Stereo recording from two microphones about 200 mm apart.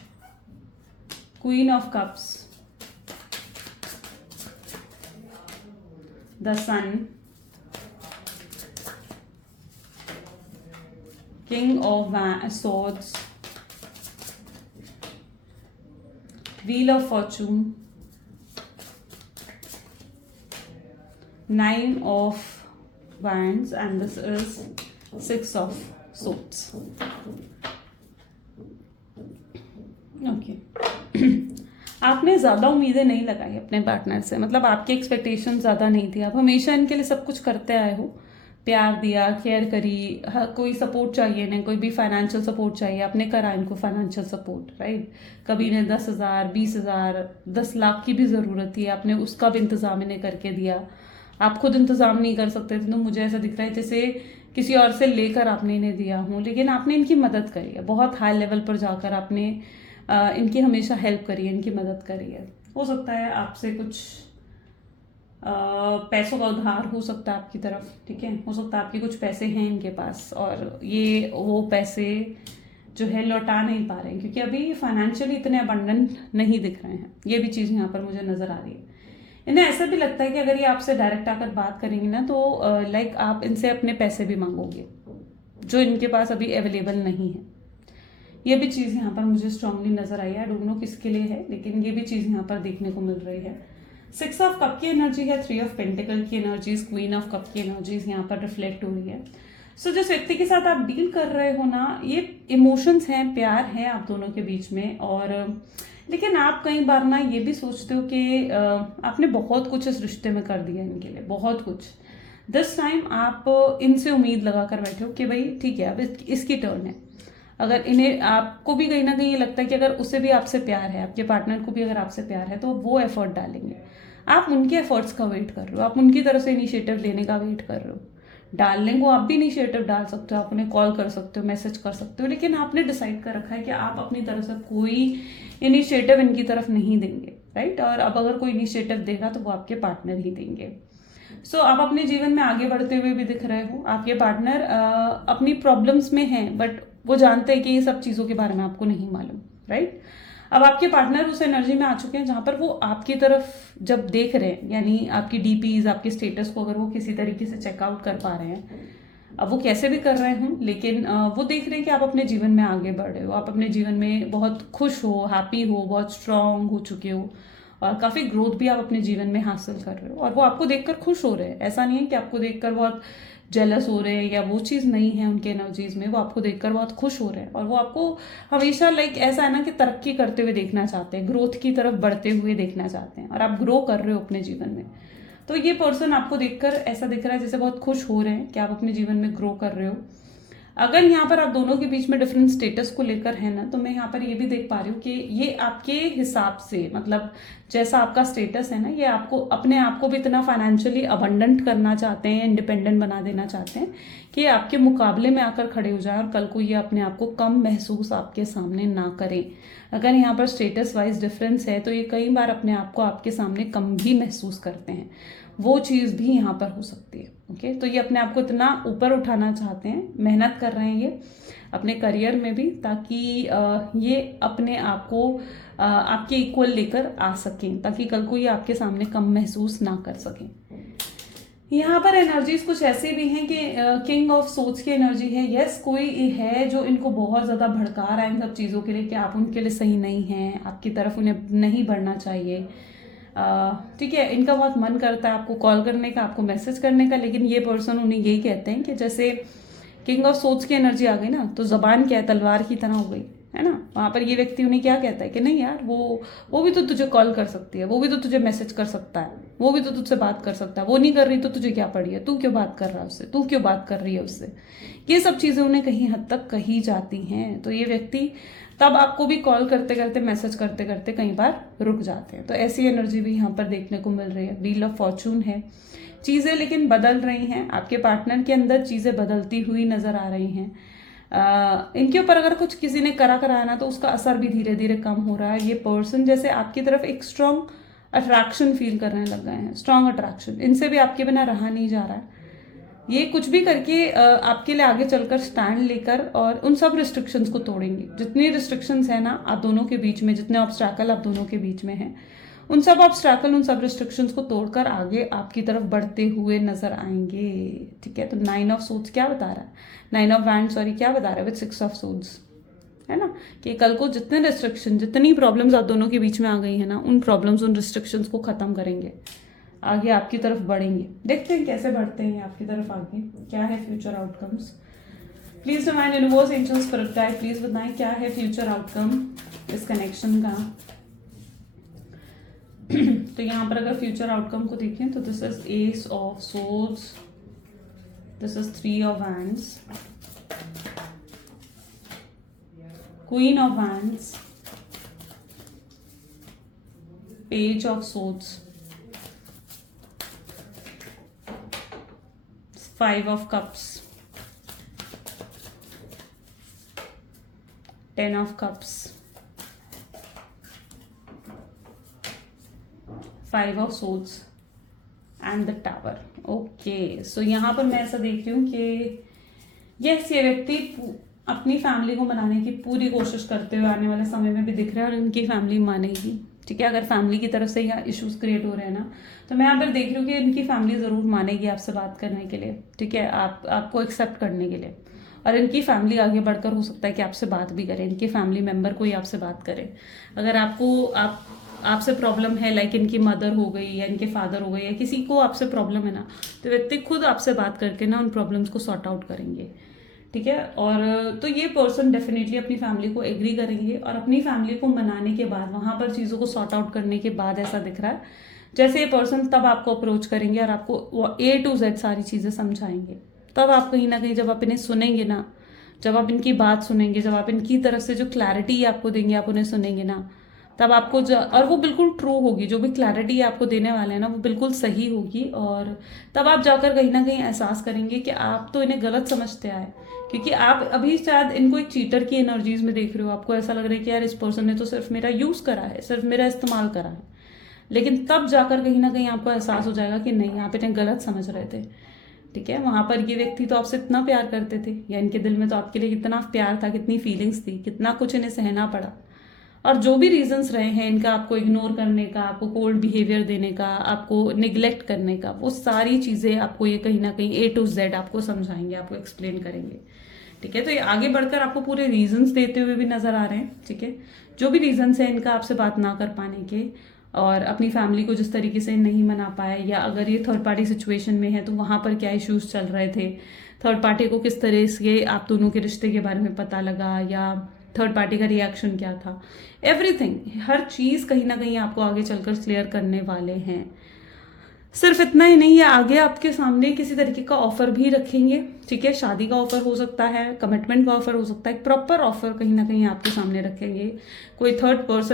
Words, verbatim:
Queen of Cups, the Sun, King of Swords, Wheel of Fortune, Nine of Wands, and this is Six of Swords. Okay. आपने ज़्यादा उम्मीदें नहीं लगाई अपने partner से, मतलब आपकी एक्सपेक्टेशन ज़्यादा नहीं थी. आप हमेशा इनके लिए सब कुछ करते आए हो, प्यार दिया, केयर करी, कोई सपोर्ट चाहिए नहीं, कोई भी फाइनेंशियल सपोर्ट चाहिए, आपने करा इनको फाइनेंशियल सपोर्ट, राइट. कभी इन्हें दस हज़ार बीस हज़ार दस लाख की भी ज़रूरत थी, आपने उसका भी इंतज़ाम इन्हें करके दिया. आप खुद इंतज़ाम नहीं कर सकते थे, तो मुझे ऐसा दिख रहा है जैसे किसी और से लेकर आपने इन्हें दिया हो, लेकिन आपने इनकी मदद करी है. बहुत हाई लेवल पर जाकर आपने आ, इनकी हमेशा हेल्प करी है, इनकी मदद करी है. हो सकता है आपसे कुछ आ, पैसों का उधार हो सकता है आपकी तरफ, ठीक है. हो सकता है आपके कुछ पैसे हैं इनके पास और ये वो पैसे जो है लौटा नहीं पा रहे हैं, क्योंकि अभी फाइनेंशियली इतने अबंडेंट नहीं दिख रहे हैं. ये भी चीज़ यहाँ पर मुझे नज़र आ रही है. इन्हें ऐसा भी लगता है कि अगर ये आपसे डायरेक्ट आकर बात करेंगे ना, तो लाइक आप इनसे अपने पैसे भी मांगोगे जो इनके पास अभी अवेलेबल नहीं है. ये भी चीज़ यहाँ पर मुझे स्ट्रांगली नज़र आई है. आई डोंट नो किसके लिए है, लेकिन ये भी चीज़ यहाँ पर देखने को मिल रही है. सिक्स ऑफ कप की एनर्जी है, थ्री ऑफ पेंटिकल की एनर्जीज, क्वीन ऑफ कप की एनर्जीज यहाँ पर रिफ्लेक्ट हो रही है. सो so, जिस व्यक्ति के साथ आप डील कर रहे हो ना, ये इमोशंस हैं, प्यार है आप दोनों के बीच में. और लेकिन आप कई बार ना ये भी सोचते हो कि आपने बहुत कुछ इस रिश्ते में कर दिया इनके लिए, बहुत कुछ. दिस टाइम आप इनसे उम्मीद लगा कर बैठे हो कि भाई ठीक है, अब इसकी टर्न है. अगर इन्हें, आपको भी कहीं ना कहीं ये लगता है कि अगर उसे भी आपसे प्यार है, आपके पार्टनर को भी अगर आपसे प्यार है, तो वो एफर्ट डालेंगे. आप उनके एफर्ट्स का वेट कर रहे हो, आप उनकी तरफ से इनिशिएटिव लेने का वेट कर रहे हो. डालने को आप भी इनिशिएटिव डाल सकते हो, आप उन्हें कॉल कर सकते हो, मैसेज कर सकते हो, लेकिन आपने डिसाइड कर रखा है कि आप अपनी तरफ से कोई इनिशिएटिव इनकी तरफ नहीं देंगे, राइट. और अब अगर कोई इनिशिएटिव देगा तो वो आपके पार्टनर ही देंगे. सो so, आप अपने जीवन में आगे बढ़ते हुए भी दिख रहे हो. आपके पार्टनर अपनी प्रॉब्लम्स में हैं, बट वो जानते हैं कि ये सब चीज़ों के बारे में आपको नहीं मालूम, राइट. अब आपके पार्टनर उस एनर्जी में आ चुके हैं जहाँ पर वो आपकी तरफ जब देख रहे हैं, यानी आपकी डीपीज, आपके स्टेटस को अगर वो किसी तरीके से चेकआउट कर पा रहे हैं, अब वो कैसे भी कर रहे हैं, लेकिन वो देख रहे हैं कि आप अपने जीवन में आगे बढ़ रहे हो, आप अपने जीवन में बहुत खुश हो, हैप्पी हो, बहुत स्ट्रांग हो चुके हो, और काफ़ी ग्रोथ भी आप अपने जीवन में हासिल कर रहे हो. और वो आपको देखकर खुश हो रहे हैं. ऐसा नहीं है कि आपको देखकर बहुत जेलस हो रहे हैं, या वो चीज़ नहीं है उनके एनर्जीज में. वो आपको देखकर बहुत खुश हो रहे हैं, और वो आपको हमेशा लाइक ऐसा है ना कि तरक्की करते हुए देखना चाहते हैं, ग्रोथ की तरफ बढ़ते हुए देखना चाहते हैं, और आप ग्रो कर रहे हो अपने जीवन में. तो ये पर्सन आपको देखकर ऐसा दिख रहा है जैसे बहुत खुश हो रहे हैं कि आप अपने जीवन में ग्रो कर रहे हो. अगर यहाँ पर आप दोनों के बीच में डिफरेंट स्टेटस को लेकर है ना, तो मैं यहाँ पर ये भी देख पा रही हूँ कि ये आपके हिसाब से, मतलब जैसा आपका स्टेटस है ना, ये आपको अपने आप को भी इतना फाइनेंशियली अबंडेंट करना चाहते हैं, इंडिपेंडेंट बना देना चाहते हैं कि आपके मुकाबले में आकर खड़े हो जाए, और कल को ये अपने आप को कम महसूस आपके सामने ना करें. अगर यहाँ पर स्टेटस वाइज डिफरेंस है, तो ये कई बार अपने आप को आपके सामने कम भी महसूस करते हैं. वो चीज़ भी यहाँ पर हो सकती है. ओके, तो ये अपने आप को इतना ऊपर उठाना चाहते हैं, मेहनत कर रहे हैं ये अपने करियर में भी, ताकि ये अपने आप को आपके इक्वल लेकर आ सकें, ताकि कल को ये आपके सामने कम महसूस ना कर सकें. यहाँ पर एनर्जीज कुछ ऐसे भी हैं कि किंग ऑफ सोर्ड्स की एनर्जी है. यस, कोई है जो इनको बहुत ज़्यादा भड़का रहा है इन सब चीज़ों के लिए कि आप उनके लिए सही नहीं हैं, आपकी तरफ उन्हें नहीं बढ़ना चाहिए. ठीक है, इनका बहुत मन करता है आपको कॉल करने का, आपको मैसेज करने का, लेकिन ये पर्सन उन्हें यही कहते हैं कि जैसे किंग ऑफ सोर्ड्स की एनर्जी आ गई ना, तो ज़बान क्या है, तलवार की तरह हो गई है ना. वहाँ पर ये व्यक्ति उन्हें क्या कहता है कि नहीं यार, वो वो भी तो तुझे कॉल कर सकती है, वो भी तो तुझे मैसेज कर सकता है, वो भी तो तुझसे बात कर सकता है, वो नहीं कर रही तो तुझे क्या पड़ी है, तू क्यों बात कर रहा है उससे, तू क्यों बात कर रही है उससे. ये सब चीज़ें उन्हें कहीं हद तक कही जाती हैं। तो ये व्यक्ति तब आपको भी कॉल करते करते, मैसेज करते करते कई बार रुक जाते हैं। तो ऐसी एनर्जी भी यहाँ पर देखने को मिल रही है। व्हील ऑफ फॉर्चून है, चीज़ें लेकिन बदल रही हैं। आपके पार्टनर के अंदर चीज़ें बदलती हुई नज़र आ रही हैं। आ, इनके ऊपर अगर कुछ किसी ने करा कराया ना तो उसका असर भी धीरे धीरे कम हो रहा है। ये पर्सन जैसे आपकी तरफ एक स्ट्रॉन्ग अट्रैक्शन फील करने लग गए हैं, स्ट्रॉन्ग अट्रैक्शन। इनसे भी आपके बिना रहा नहीं जा रहा है। ये कुछ भी करके आपके लिए आगे चलकर स्टैंड लेकर और उन सब रिस्ट्रिक्शंस को तोड़ेंगे। जितनी रिस्ट्रिक्शंस है ना आप दोनों के बीच में, जितने ऑब्स्टैकल आप दोनों के बीच में हैं, उन सब ऑब्स्टैकल, उन सब रिस्ट्रिक्शंस को तोड़कर आगे आपकी तरफ बढ़ते हुए नजर आएंगे। ठीक है, तो नाइन ऑफ सोर्ड्स क्या बता रहा है, नाइन ऑफ वैंड सॉरी क्या बता रहा है विद सिक्स ऑफ सोर्ड्स, है ना, कि कल को जितने रिस्ट्रिक्शन, जितनी प्रॉब्लम्स आप दोनों के बीच में आ गई है ना, उन प्रॉब्लम्स, उन रिस्ट्रिक्शंस को खत्म करेंगे, आगे आपकी तरफ बढ़ेंगे। देखते हैं कैसे बढ़ते हैं आपकी तरफ आगे, क्या है future outcomes. Please divine universe angel spirit guide please बताएं क्या है फ्यूचर आउटकम इस कनेक्शन का। तो यहाँ पर अगर फ्यूचर आउटकम को देखें तो this is S of swords, this is three of wands, queen of wands, page of swords, five of cups, ten of cups, five of swords and the tower. Okay, सो यहाँ पर मैं ऐसा देख रही हूँ कि यस, ये व्यक्ति अपनी फैमिली को मनाने की पूरी कोशिश करते हुए आने वाले समय में भी दिख रहा है और उनकी फैमिली मानेगी। ठीक है, अगर फैमिली की तरफ से यहाँ इश्यूज क्रिएट हो रहे हैं ना, तो मैं यहाँ पर देख रही हूँ कि इनकी फैमिली ज़रूर मानेगी आपसे बात करने के लिए। ठीक है, आप आपको एक्सेप्ट करने के लिए, और इनकी फैमिली आगे बढ़कर हो सकता है कि आपसे बात भी करे, इनके फैमिली मेम्बर कोई आपसे बात करे। अगर आपको आप आपसे प्रॉब्लम है, लाइक इनकी मदर हो गई या इनके फादर हो गए या किसी को आपसे प्रॉब्लम है ना, तो व्यक्ति खुद आपसे बात करके ना उन प्रॉब्लम्स को सॉर्ट आउट करेंगे। ठीक है, और तो ये पर्सन डेफिनेटली अपनी फैमिली को एग्री करेंगे और अपनी फैमिली को मनाने के बाद, वहाँ पर चीज़ों को सॉर्ट आउट करने के बाद ऐसा दिख रहा है जैसे ये पर्सन तब आपको अप्रोच करेंगे और आपको ए टू जेड सारी चीज़ें समझाएंगे। तब आप कहीं ना कहीं जब आप इन्हें सुनेंगे ना, जब आप इनकी बात सुनेंगे, जब आप इनकी तरफ से जो क्लैरिटी आपको देंगे, आप उन्हें सुनेंगे ना, तब आपको जो, और वो बिल्कुल ट्रू होगी, जो भी क्लैरिटी आपको देने वाले हैं ना वो बिल्कुल सही होगी। और तब आप जाकर कहीं ना कहीं एहसास करेंगे कि आप तो इन्हें गलत समझते आए, क्योंकि आप अभी शायद इनको एक चीटर की एनर्जीज में देख रहे हो। आपको ऐसा लग रहा है कि यार इस पर्सन ने तो सिर्फ मेरा यूज़ करा है, सिर्फ मेरा इस्तेमाल करा है, लेकिन तब जाकर कहीं ना कहीं आपको एहसास हो जाएगा कि नहीं, आप इन्हें गलत समझ रहे थे। ठीक है, वहाँ पर ये व्यक्ति तो आपसे इतना प्यार करते थे, या इनके दिल में तो आपके लिए कितना प्यार था, कितनी फीलिंग्स थी, कितना कुछ इन्हें सहना पड़ा, और जो भी रीजंस रहे हैं इनका आपको इग्नोर करने का, आपको कोल्ड बिहेवियर देने का, आपको निगलेक्ट करने का, वो सारी चीज़ें आपको ये कहीं ना कहीं ए टू जेड आपको समझाएंगे, आपको एक्सप्लेन करेंगे। ठीक है, तो ये आगे बढ़कर आपको पूरे रीजंस देते हुए भी नजर आ रहे हैं। ठीक है, जो भी रीजंस है इनका आपसे बात ना कर पाने के, और अपनी फैमिली को जिस तरीके से नहीं मना पाए, या अगर ये थर्ड पार्टी सिचुएशन में है तो वहाँ पर क्या इश्यूज चल रहे थे, थर्ड पार्टी को किस तरह से आप दोनों के रिश्ते के बारे में पता लगा, या थर्ड पार्टी का रिएक्शन क्या था, एवरीथिंग, हर चीज़ कहीं ना कहीं आपको आगे चलकर क्लियर करने वाले हैं। सिर्फ इतना ही नहीं, ये आगे आपके सामने किसी तरीके का ऑफर भी रखेंगे। ठीक है, शादी का ऑफर हो सकता है, कमिटमेंट का ऑफर हो सकता है, प्रॉपर ऑफर कहीं ना कहीं आपके सामने रखेंगे। कोई थर्ड पर्सन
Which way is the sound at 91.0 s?
50° left (ahead or behind).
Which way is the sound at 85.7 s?
50° left (ahead or behind).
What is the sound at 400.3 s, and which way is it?
Speech, 55° left (ahead or behind).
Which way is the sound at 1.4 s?
50° left (ahead or behind).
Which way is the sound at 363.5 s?
55° left (ahead or behind).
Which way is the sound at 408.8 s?
50° left (ahead or behind).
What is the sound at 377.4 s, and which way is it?
A woman's voice, 50° left (ahead or behind).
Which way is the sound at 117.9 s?
55° left (ahead or behind).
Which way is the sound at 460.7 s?
60° left (ahead or behind).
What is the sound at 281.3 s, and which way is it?
A woman's voice, 50° left (ahead or behind).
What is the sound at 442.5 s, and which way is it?
A woman's voice, 55° left (ahead or behind).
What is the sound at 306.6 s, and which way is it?
A woman's voice, 50° left (ahead or behind).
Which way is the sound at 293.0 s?
50° left (ahead or behind).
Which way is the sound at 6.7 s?
50° left (ahead or behind).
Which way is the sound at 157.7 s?
60° left (ahead or behind).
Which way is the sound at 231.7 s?
50° left (ahead or behind).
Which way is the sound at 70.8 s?
50° left (ahead or behind).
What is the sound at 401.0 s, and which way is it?
Speech, 60° left (ahead or behind).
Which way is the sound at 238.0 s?
50° left (ahead or behind).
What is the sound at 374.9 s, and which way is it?
A woman's voice, 60° left (ahead or behind).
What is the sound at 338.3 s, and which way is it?
Speech, 55° left (ahead or behind).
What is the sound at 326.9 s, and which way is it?
A woman's voice, 50° left (ahead or behind).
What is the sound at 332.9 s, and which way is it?
Speech, 55° left (ahead or behind).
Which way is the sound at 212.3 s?
55° left (ahead or behind).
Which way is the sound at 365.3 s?
55° left (ahead or behind).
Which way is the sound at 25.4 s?
50° left (ahead or behind).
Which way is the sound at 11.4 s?
50° left (ahead or behind).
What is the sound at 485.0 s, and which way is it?
A woman's voice, 60° left (ahead or behind).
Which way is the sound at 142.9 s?
50° left (ahead or behind).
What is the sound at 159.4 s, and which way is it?
A woman's voice, 50° left (ahead or behind).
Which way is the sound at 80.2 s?
50° left (ahead or behind).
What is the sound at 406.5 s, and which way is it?
A woman's voice, 55° left (ahead or behind).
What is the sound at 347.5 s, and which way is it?
Speech, 55° left (ahead or behind).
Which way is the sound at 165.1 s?
55° left (ahead or behind).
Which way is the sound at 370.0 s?
55° left (ahead or behind).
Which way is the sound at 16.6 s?
50° left (ahead or behind).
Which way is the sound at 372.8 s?
60° left (ahead or behind).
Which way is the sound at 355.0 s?
30° left (ahead or behind).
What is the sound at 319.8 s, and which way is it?
A woman's voice, 45° left (ahead or behind).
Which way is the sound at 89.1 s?
45° left (ahead or behind).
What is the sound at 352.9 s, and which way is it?
Speech, 55° left (ahead or behind).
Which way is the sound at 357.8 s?
55° left (ahead or behind).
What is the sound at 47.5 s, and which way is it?
A woman's voice, 55° left (ahead or behind).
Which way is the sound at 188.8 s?
50° left (ahead or behind).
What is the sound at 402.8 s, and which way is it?
A woman's voice, 55° left (ahead or behind).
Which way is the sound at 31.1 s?
60° left (ahead or behind).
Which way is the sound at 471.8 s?
60° left (ahead or behind).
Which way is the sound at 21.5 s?
50° left (ahead or behind).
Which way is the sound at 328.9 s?
55° left (ahead or behind).